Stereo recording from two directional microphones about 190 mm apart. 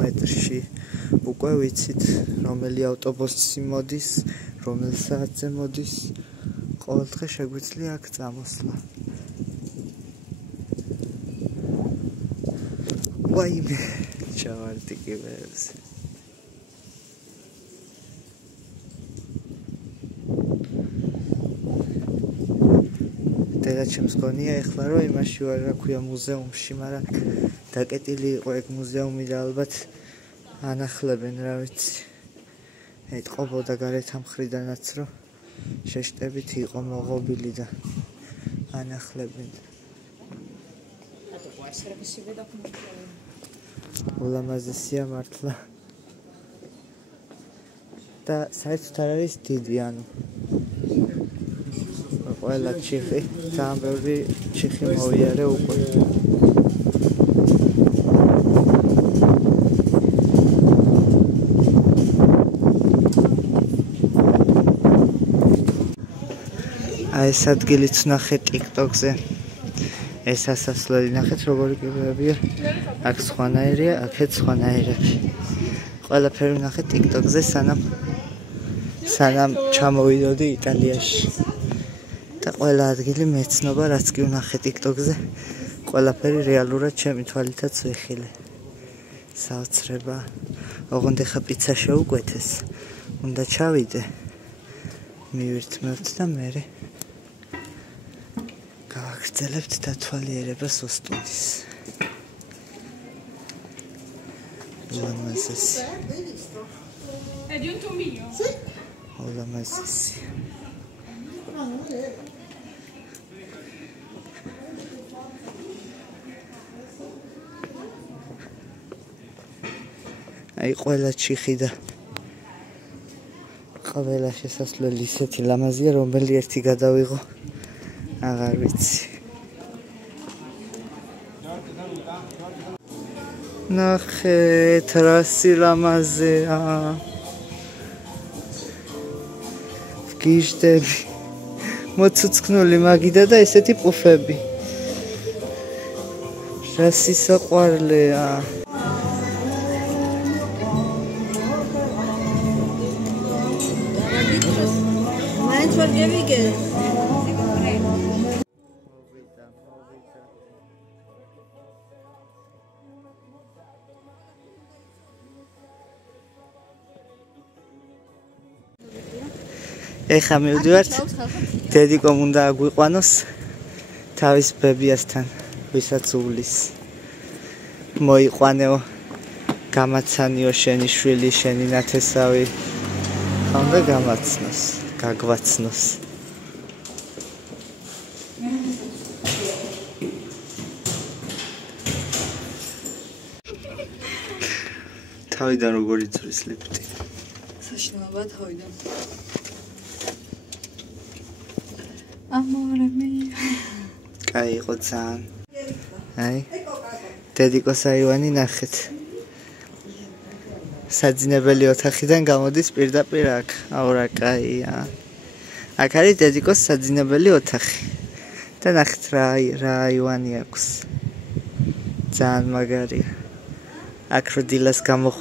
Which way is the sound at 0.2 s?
15° right (ahead or behind).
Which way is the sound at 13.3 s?
15° right (ahead or behind).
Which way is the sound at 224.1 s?
10° right (ahead or behind).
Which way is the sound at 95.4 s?
15° right (ahead or behind).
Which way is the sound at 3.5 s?
20° right (ahead or behind).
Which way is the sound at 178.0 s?
15° right (ahead or behind).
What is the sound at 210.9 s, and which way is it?
Speech, centre (ahead or behind).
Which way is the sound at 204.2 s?
25° right (ahead or behind).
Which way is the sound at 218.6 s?
15° right (ahead or behind).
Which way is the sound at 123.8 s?
25° right (ahead or behind).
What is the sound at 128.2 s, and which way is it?
Speech, 15° right (ahead or behind).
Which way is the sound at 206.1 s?
Centre (ahead or behind).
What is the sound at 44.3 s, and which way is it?
Speech, centre (ahead or behind).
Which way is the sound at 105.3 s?
Centre (ahead or behind).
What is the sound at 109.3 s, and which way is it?
Speech, 15° right (ahead or behind).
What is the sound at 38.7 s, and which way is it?
Speech, 10° right (ahead or behind).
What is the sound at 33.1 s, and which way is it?
Speech, 15° right (ahead or behind).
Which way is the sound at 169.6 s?
5° right (ahead or behind).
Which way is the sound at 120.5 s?
5° right (ahead or behind).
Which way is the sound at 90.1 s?
10° right (ahead or behind).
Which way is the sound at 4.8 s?
25° right (ahead or behind).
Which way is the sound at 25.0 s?
25° right (ahead or behind).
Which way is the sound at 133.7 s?
5° right (ahead or behind).